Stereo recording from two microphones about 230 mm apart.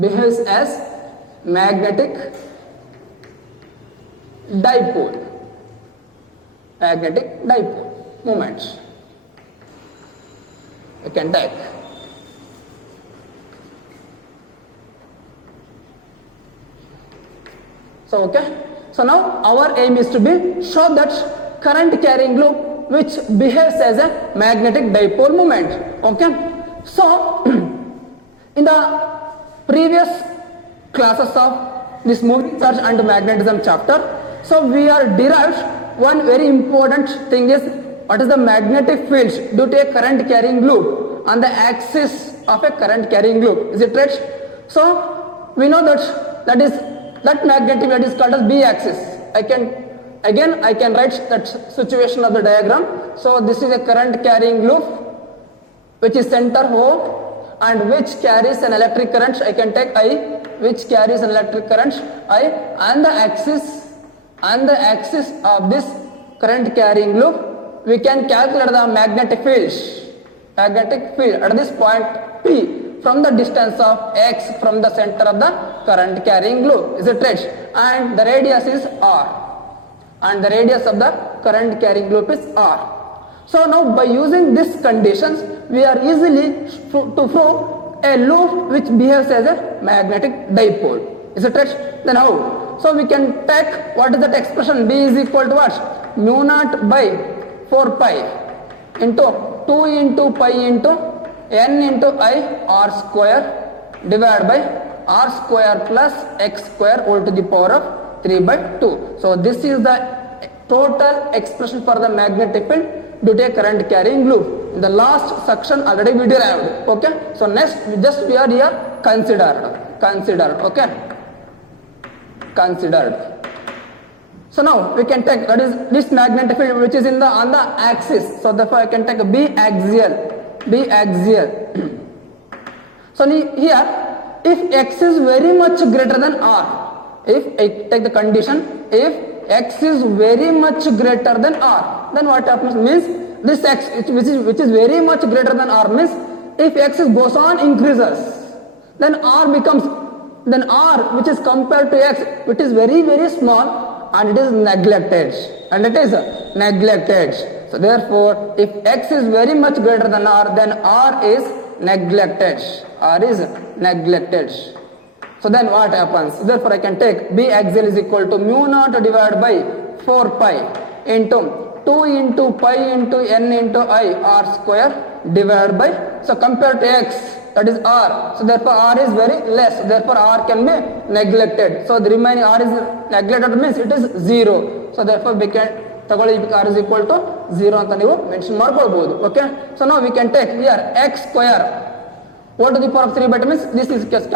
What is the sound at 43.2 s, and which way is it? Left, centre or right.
A man's voice, right.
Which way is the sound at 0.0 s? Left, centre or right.
Right.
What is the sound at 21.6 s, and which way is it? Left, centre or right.
A man's voice, right.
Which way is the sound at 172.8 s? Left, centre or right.
Right.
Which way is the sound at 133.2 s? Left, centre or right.
Right.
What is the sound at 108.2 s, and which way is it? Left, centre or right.
A man's voice, right.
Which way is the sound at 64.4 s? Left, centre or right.
Right.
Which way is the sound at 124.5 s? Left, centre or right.
Right.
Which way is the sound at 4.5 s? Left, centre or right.
Right.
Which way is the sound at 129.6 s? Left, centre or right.
Right.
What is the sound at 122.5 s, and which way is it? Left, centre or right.
A man's voice, right.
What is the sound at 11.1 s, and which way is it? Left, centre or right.
A woman's voice, right.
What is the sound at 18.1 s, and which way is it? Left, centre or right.
A woman's voice, right.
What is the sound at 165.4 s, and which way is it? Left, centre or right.
A man's voice, right.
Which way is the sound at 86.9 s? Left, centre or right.
Right.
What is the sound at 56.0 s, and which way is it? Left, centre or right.
A man's voice, right.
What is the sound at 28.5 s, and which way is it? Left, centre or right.
A man's voice, right.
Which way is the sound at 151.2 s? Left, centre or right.
Right.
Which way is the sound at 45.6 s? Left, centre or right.
Right.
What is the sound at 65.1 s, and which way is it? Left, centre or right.
A woman's voice, right.